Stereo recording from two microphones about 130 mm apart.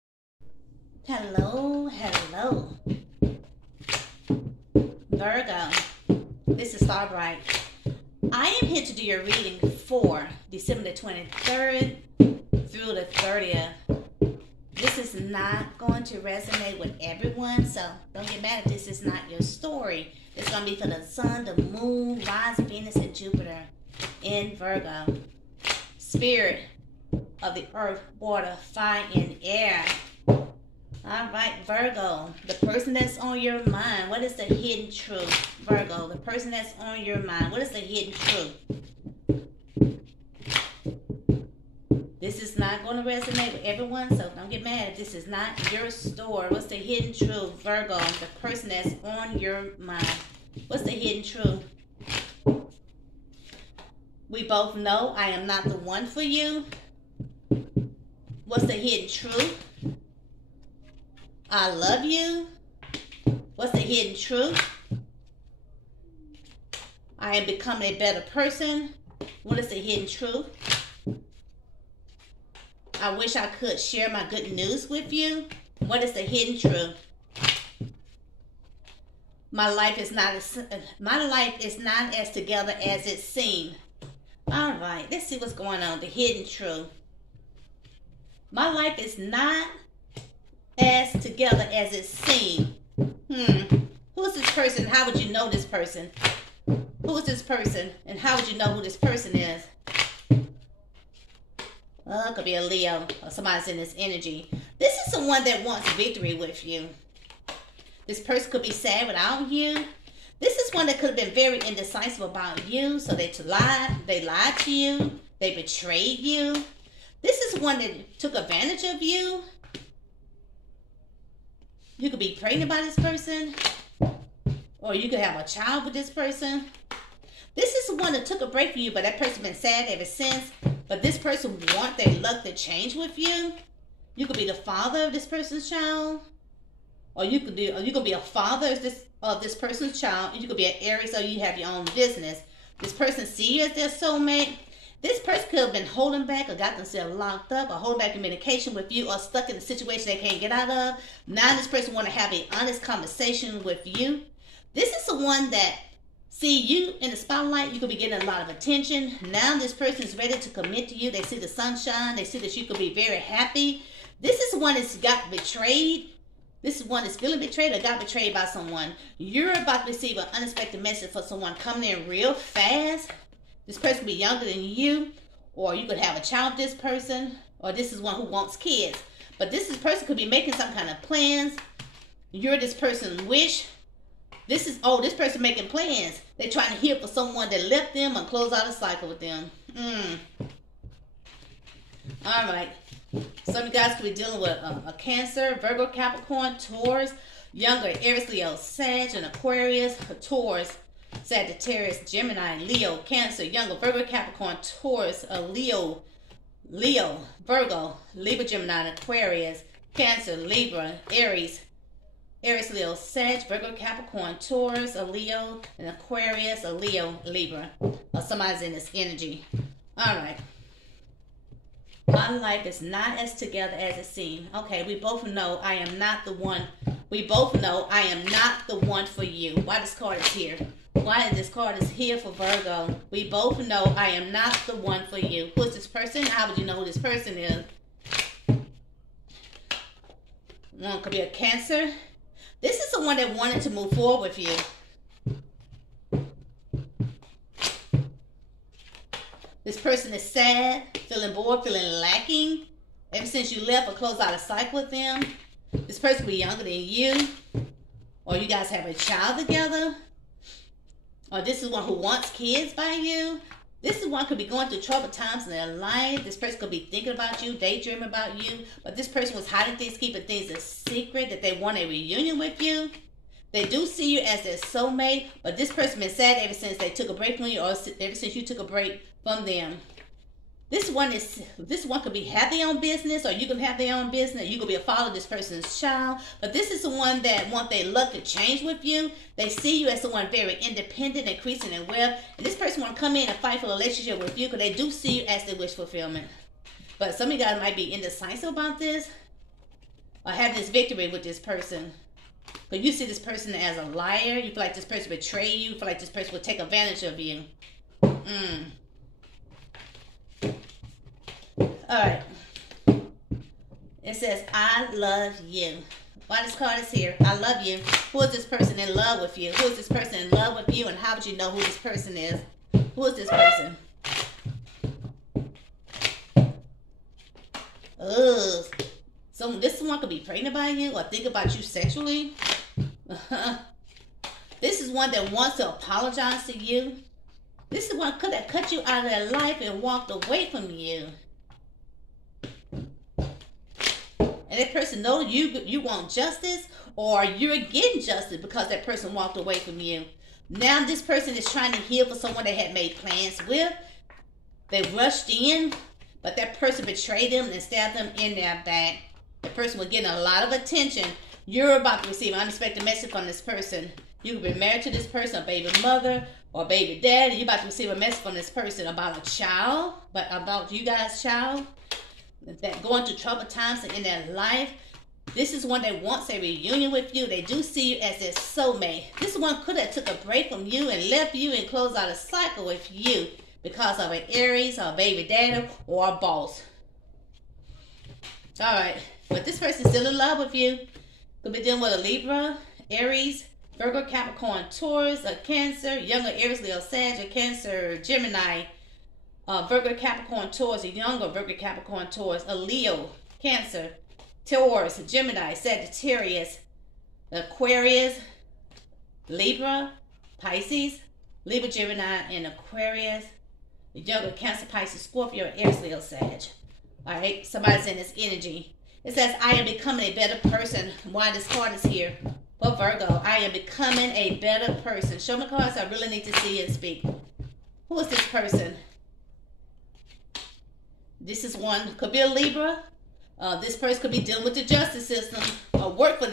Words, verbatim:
Hello, hello. Virgo, this is Starbright. I am here to do your reading for December the twenty-third through the thirtieth. This is not going to resonate with everyone, so don't get mad if this is not your story. It's going to be for the sun, the moon, rising Venus, and Jupiter in Virgo. Spirit of the earth, water, fire, and air. All right, Virgo, the person that's on your mind. What is the hidden truth? Virgo, the person that's on your mind. What is the hidden truth? This is not going to resonate with everyone, so don't get mad if this is not your story. What's the hidden truth? Virgo, the person that's on your mind. What's the hidden truth? We both know I am not the one for you. What's the hidden truth? I love you. What's the hidden truth? I am becoming a better person. What is the hidden truth? I wish I could share my good news with you. What is the hidden truth? My life is not as, my life is not as together as it seemed. All right, let's see what's going on. The hidden truth. My life is not as together as it seemed. Hmm. Who's this person? How would you know this person? Who is this person? And how would you know who this person is? Well, it could be a Leo or somebody's in this energy. This is someone that wants victory with you. This person could be sad without you. This is one that could have been very indecisive about you. So they lied, they lied to you. They betrayed you. This is one that took advantage of you. You could be pregnant by this person. Or you could have a child with this person. This is the one that took a break from you, but that person's been sad ever since. But this person wants their luck to change with you. You could be the father of this person's child. Or you could be, or you could be a father of this, of this person's child. You could be an Aries, so you have your own business. This person sees you as their soulmate. This person could have been holding back or got themselves locked up or holding back communication with you or stuck in a situation they can't get out of. Now this person want to have an honest conversation with you. This is the one that see you in the spotlight. You could be getting a lot of attention. Now this person is ready to commit to you. They see the sunshine. They see that you could be very happy. This is the one that's got betrayed. This is one that's feeling betrayed or got betrayed by someone. You're about to receive an unexpected message for someone coming in real fast. This person could be younger than you, or you could have a child with this person, or this is one who wants kids. But this is, person could be making some kind of plans. You're this person's wish. This is, oh, this person making plans. They're trying to heal for someone that left them and close out a cycle with them. Mm. All right. Some of you guys could be dealing with a, a Cancer, Virgo, Capricorn, Taurus, younger, Aries, Leo, Sag, and Aquarius, Taurus, Sagittarius, Gemini, Leo, Cancer, younger, Virgo, Capricorn, Taurus, a Leo, Leo, Virgo, Libra, Gemini, Aquarius, Cancer, Libra, Aries, Aries, Leo, Sag, Virgo, Capricorn, Taurus, a Leo, and Aquarius, a Leo, Libra. Or somebody's in this energy. All right. My life is not as together as it seems. Okay, we both know I am not the one. We both know I am not the one for you. Why this card is here? Why this card is here for Virgo? We both know I am not the one for you. Who's this person? How would you know who this person is? One could be a Cancer. This is the one that wanted to move forward with you. This person is sad, feeling bored, feeling lacking. Ever since you left or closed out a cycle with them. This person could be younger than you. Or you guys have a child together. Or this is one who wants kids by you. This is one could be going through troubled times in their life. This person could be thinking about you, daydreaming about you. But this person was hiding things, keeping things a secret, that they want a reunion with you. They do see you as their soulmate. But this person been sad ever since they took a break from you, or ever since you took a break from them. This one is this one could be have their own business, or you can have their own business. You could be a father of this person's child. But this is the one that want their luck to change with you. They see you as someone very independent, increasing in wealth. And this person want to come in and fight for a relationship with you because they do see you as their wish fulfillment. But some of you guys might be indecisive about this, or have this victory with this person. Because you see this person as a liar. You feel like this person betrayed you. You feel like this person will take advantage of you. Mm. Alright. It says, I love you. Why this card is here? I love you. Who is this person in love with you? Who is this person in love with you? And how would you know who this person is? Who is this person? Ugh. So this one could be pregnant by you or think about you sexually. This is one that wants to apologize to you. This is one could have cut you out of their life and walked away from you. And that person knows you you want justice, or you're getting justice because that person walked away from you. Now this person is trying to heal for someone they had made plans with. They rushed in, but that person betrayed them and stabbed them in their back. The person was getting a lot of attention. You're about to receive an unexpected message from this person. You could be married to this person, a baby mother or baby daddy. You're about to receive a message from this person about a child, but about you guys' child. That going through troubled times in their life. This is one that wants a reunion with you. They do see you as their soulmate. This one could have took a break from you and left you and closed out a cycle with you because of an Aries or a baby daddy or a boss. Alright. But this person is still in love with you. Could be dealing with a Libra, Aries, Virgo, Capricorn, Taurus, a Cancer, younger Aries, Leo, Sag, Cancer, Gemini, uh, Virgo, Capricorn, Taurus, a younger Virgo, Capricorn, Taurus, a Leo, Cancer, Taurus, Gemini, Sagittarius, Aquarius, Libra, Pisces, Libra, Gemini, and Aquarius, the younger Cancer, Pisces, Scorpio, Aries, Leo, Sag. Alright, somebody's in this energy. It says, I am becoming a better person. Why this card is here? For Virgo, I am becoming a better person. Show me cards I really need to see and speak. Who is this person? This is one, could be a Libra. Uh, this person could be dealing with the justice system or work for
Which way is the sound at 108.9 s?
50° right (ahead or behind).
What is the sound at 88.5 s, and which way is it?
A woman's voice, 45° right (ahead or behind).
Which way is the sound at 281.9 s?
45° right (ahead or behind).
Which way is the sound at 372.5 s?
50° right (ahead or behind).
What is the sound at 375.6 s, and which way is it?
Speech, 55° right (ahead or behind).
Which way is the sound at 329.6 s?
50° right (ahead or behind).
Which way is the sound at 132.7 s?
50° right (ahead or behind).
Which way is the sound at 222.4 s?
40° right (ahead or behind).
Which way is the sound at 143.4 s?
55° right (ahead or behind).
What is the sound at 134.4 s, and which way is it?
A woman's voice, 45° right (ahead or behind).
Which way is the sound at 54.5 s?
55° right (ahead or behind).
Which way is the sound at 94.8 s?
55° right (ahead or behind).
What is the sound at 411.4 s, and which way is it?
A woman's voice, 50° right (ahead or behind).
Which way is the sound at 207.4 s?
45° right (ahead or behind).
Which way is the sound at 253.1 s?
50° right (ahead or behind).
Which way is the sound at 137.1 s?
45° right (ahead or behind).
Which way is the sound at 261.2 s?
55° right (ahead or behind).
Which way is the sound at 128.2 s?
50° right (ahead or behind).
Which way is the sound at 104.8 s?
50° right (ahead or behind).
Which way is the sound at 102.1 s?
55° right (ahead or behind).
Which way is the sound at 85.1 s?
50° right (ahead or behind).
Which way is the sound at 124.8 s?
45° right (ahead or behind).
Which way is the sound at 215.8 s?
50° right (ahead or behind).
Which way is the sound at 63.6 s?
55° right (ahead or behind).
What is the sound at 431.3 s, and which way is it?
A woman's voice, 55° right (ahead or behind).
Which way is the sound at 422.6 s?
50° right (ahead or behind).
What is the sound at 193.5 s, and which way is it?
A woman's voice, 50° right (ahead or behind).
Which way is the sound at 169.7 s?
50° right (ahead or behind).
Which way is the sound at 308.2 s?
55° right (ahead or behind).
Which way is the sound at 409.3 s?
45° right (ahead or behind).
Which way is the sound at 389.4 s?
55° right (ahead or behind).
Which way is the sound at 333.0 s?
50° right (ahead or behind).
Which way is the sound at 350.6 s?
50° right (ahead or behind).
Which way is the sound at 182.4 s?
50° right (ahead or behind).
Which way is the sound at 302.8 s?
55° right (ahead or behind).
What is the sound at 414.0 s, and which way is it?
Speech, 45° right (ahead or behind).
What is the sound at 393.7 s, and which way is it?
A woman's voice, 50° right (ahead or behind).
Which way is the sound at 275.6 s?
50° right (ahead or behind).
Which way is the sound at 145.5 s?
50° right (ahead or behind).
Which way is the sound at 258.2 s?
45° right (ahead or behind).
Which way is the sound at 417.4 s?
50° right (ahead or behind).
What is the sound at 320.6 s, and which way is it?
Speech, 55° right (ahead or behind).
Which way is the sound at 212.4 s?
50° right (ahead or behind).